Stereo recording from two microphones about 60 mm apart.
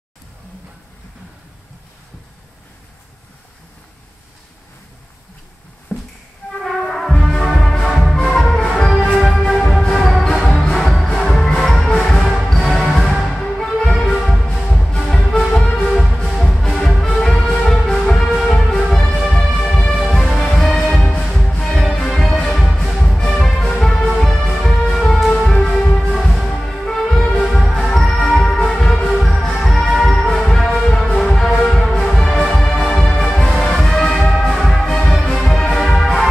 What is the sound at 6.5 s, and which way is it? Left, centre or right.
Music, centre.